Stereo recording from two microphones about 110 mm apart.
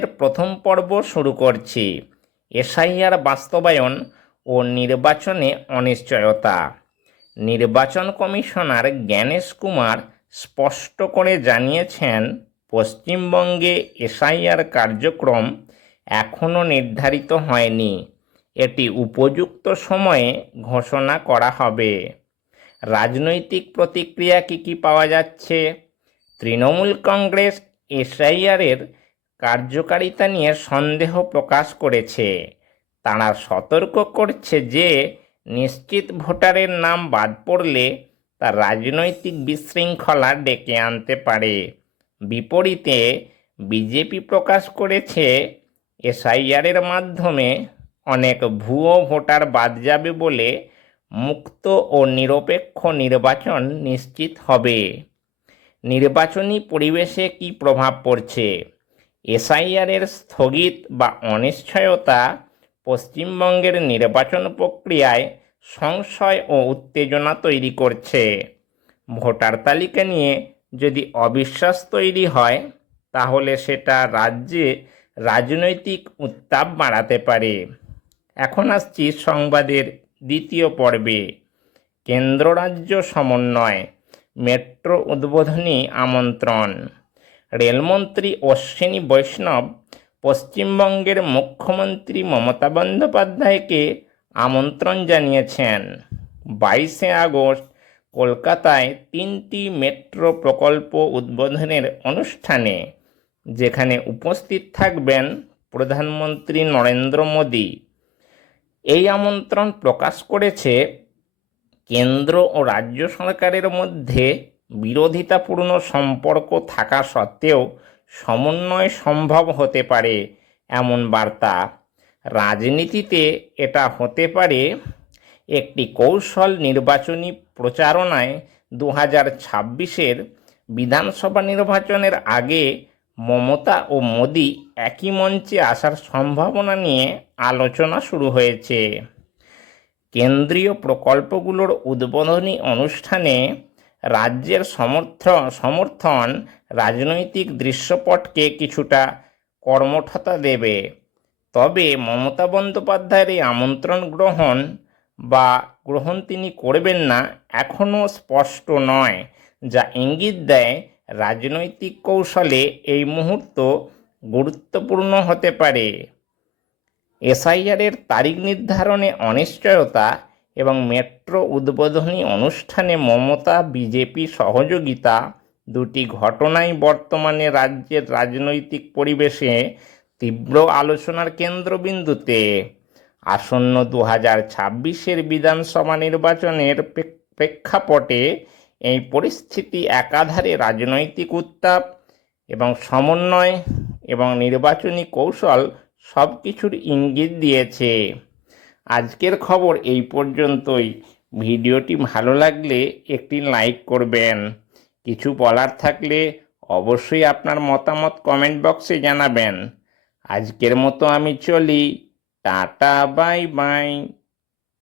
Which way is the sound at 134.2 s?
30° left (ahead or behind).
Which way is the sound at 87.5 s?
25° left (ahead or behind).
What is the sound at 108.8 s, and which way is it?
Speech, 25° left (ahead or behind).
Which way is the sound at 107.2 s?
15° left (ahead or behind).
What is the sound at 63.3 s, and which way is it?
Speech, 5° left (ahead or behind).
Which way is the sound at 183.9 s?
30° left (ahead or behind).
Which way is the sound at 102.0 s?
10° left (ahead or behind).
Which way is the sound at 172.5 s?
30° left (ahead or behind).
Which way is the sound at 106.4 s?
25° left (ahead or behind).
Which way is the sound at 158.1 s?
25° left (ahead or behind).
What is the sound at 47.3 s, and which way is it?
Speech, 20° left (ahead or behind).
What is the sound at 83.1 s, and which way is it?
Speech, 5° left (ahead or behind).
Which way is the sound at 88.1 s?
20° left (ahead or behind).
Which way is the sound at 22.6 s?
25° left (ahead or behind).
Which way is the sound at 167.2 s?
35° left (ahead or behind).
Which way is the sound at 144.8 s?
15° left (ahead or behind).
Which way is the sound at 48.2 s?
20° left (ahead or behind).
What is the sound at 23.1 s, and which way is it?
Speech, 20° left (ahead or behind).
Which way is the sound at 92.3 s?
10° left (ahead or behind).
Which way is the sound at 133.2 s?
15° left (ahead or behind).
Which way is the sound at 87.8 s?
5° left (ahead or behind).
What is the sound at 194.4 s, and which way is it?
Speech, 30° left (ahead or behind).